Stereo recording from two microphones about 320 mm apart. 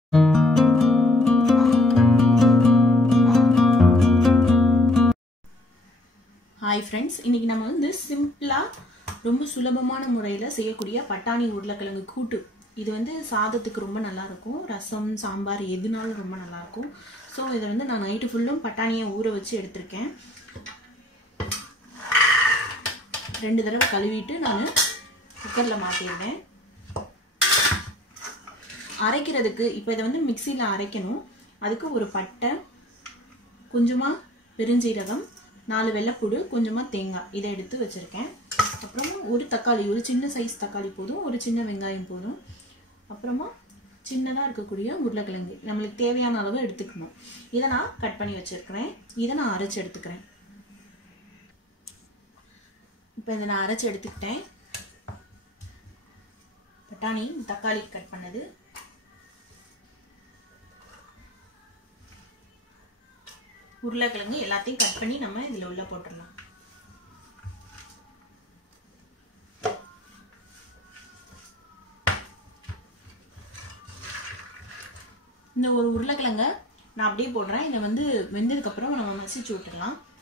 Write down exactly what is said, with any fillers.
Hi friends, இன்னைக்கு நம்ம வந்து சிம்பிளா ரொம்ப சுலபமான முறையில செய்யக்கூடிய பட்டாணி உருளைக்கிழங்கு கூட்டு. இது வந்து சாதத்துக்கு ரொம்ப நல்லா இருக்கும். ரசம், சாம்பார் எதுனாலும் ரொம்ப நல்லா இருக்கும். சோ இத வந்து நான் நைட் ஃபுல்லும் பட்டாணியை ஊற வச்சு எடுத்துர்க்கேன். ரெண்டு தடவை கழுவிட்டு நான் குக்கர்ல மாத்திடுறேன். அரைக்கிறதுக்கு இப்போ இத வந்து மிக்ஸில அரைக்கணும். அதுக்கு ஒரு பட்டை, கொஞ்சமா பெருஞ்சீரகம், நாலு வெள்ளப்பூடு, கொஞ்சமா தேங்காய் இதை எடுத்து வச்சிருக்கேன். அப்புறமா ஒரு தக்காளி, ஒரு சின்ன சைஸ் தக்காளி போதும், ஒரு சின்ன வெங்காயம் போதும். அப்புறமா சின்னதா இருக்கக்கூடிய உருளைக்கிழங்கு நமக்கு தேவையான அளவு எடுத்துக்கணும். இதை நான் கட் பண்ணி வச்சிருக்கிறேன். இதை நான் அரைச்சு எடுத்துக்கிறேன். இப்போ இதை நான் அரைச்சு எடுத்துக்கிட்டேன். பட்டாணி, தக்காளி கட் பண்ணது, உருளைக்கிழங்கு எல்லாத்தையும் கட் பண்ணி நம்ம இதில் உள்ள போட்டுடலாம். இந்த ஒரு உருளைக்கிழங்க நான் அப்படியே போடுறேன். இதை வந்து வெந்ததுக்கு அப்புறம் நம்ம மசிச்சு விட்டுடலாம்.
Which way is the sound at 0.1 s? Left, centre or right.
Centre.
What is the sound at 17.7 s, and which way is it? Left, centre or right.
A woman's voice, left.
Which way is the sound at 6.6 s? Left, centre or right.
Left.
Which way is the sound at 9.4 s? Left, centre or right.
Left.